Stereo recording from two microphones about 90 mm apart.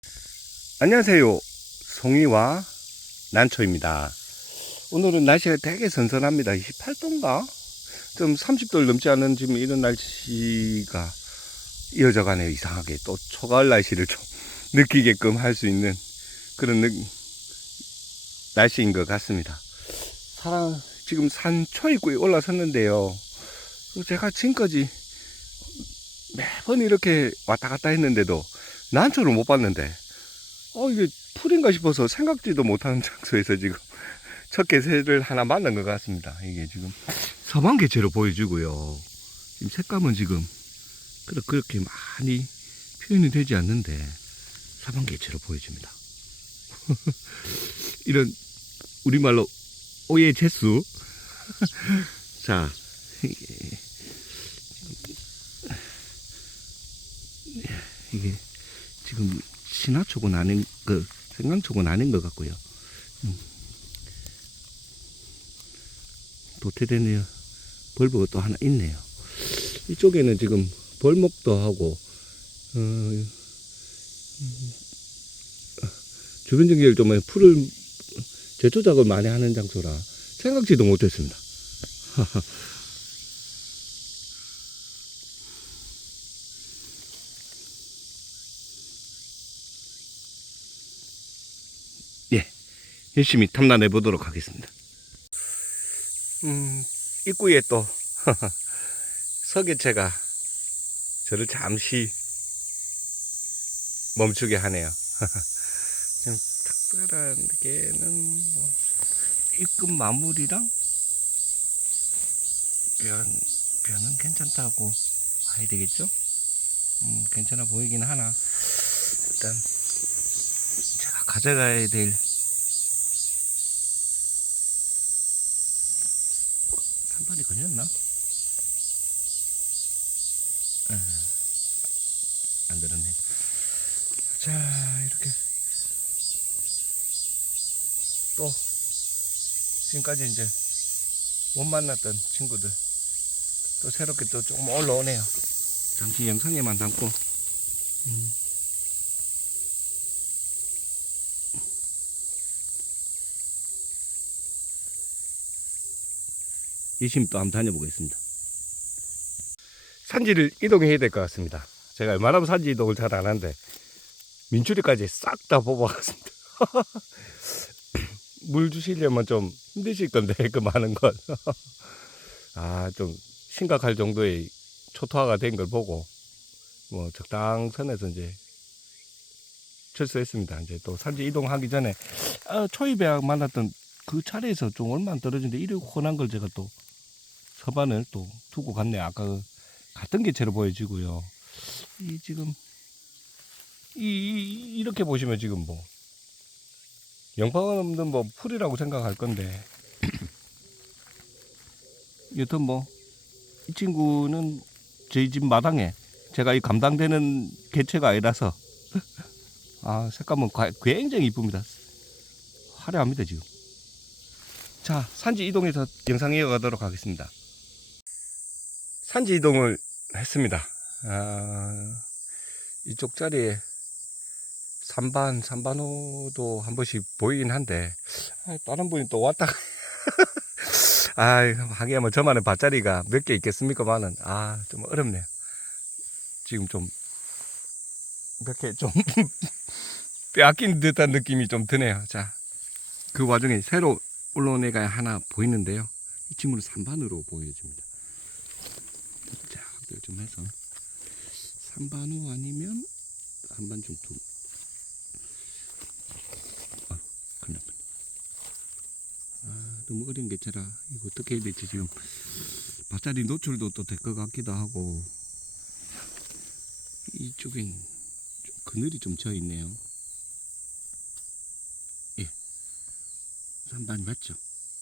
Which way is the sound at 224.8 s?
40° left (ahead or behind).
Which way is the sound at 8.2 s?
35° left (ahead or behind).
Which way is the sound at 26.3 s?
50° left (ahead or behind).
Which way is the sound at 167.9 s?
20° left (ahead or behind).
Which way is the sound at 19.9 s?
60° left (ahead or behind).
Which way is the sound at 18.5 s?
50° left (ahead or behind).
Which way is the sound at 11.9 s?
25° left (ahead or behind).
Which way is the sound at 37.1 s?
15° left (ahead or behind).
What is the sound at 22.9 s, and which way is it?
Speech, 10° left (ahead or behind).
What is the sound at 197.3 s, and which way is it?
Speech, centre (ahead or behind).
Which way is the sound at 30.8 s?
55° left (ahead or behind).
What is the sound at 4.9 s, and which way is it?
Speech, 90° left.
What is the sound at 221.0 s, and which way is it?
Mantra, 10° left (ahead or behind).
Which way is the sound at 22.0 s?
10° left (ahead or behind).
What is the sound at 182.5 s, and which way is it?
Speech, 5° left (ahead or behind).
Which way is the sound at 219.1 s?
50° left (ahead or behind).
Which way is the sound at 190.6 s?
Centre (ahead or behind).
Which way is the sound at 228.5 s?
75° left (ahead or behind).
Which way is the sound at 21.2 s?
25° left (ahead or behind).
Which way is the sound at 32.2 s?
25° left (ahead or behind).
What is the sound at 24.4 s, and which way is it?
Speech, 35° left (ahead or behind).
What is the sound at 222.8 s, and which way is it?
Speech, 40° left (ahead or behind).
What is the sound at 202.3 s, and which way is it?
Speech, centre (ahead or behind).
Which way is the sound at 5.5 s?
40° left (ahead or behind).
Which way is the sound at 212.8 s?
5° right (ahead or behind).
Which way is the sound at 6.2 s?
10° left (ahead or behind).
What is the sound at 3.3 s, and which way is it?
Speech, 40° left (ahead or behind).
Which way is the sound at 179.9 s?
15° left (ahead or behind).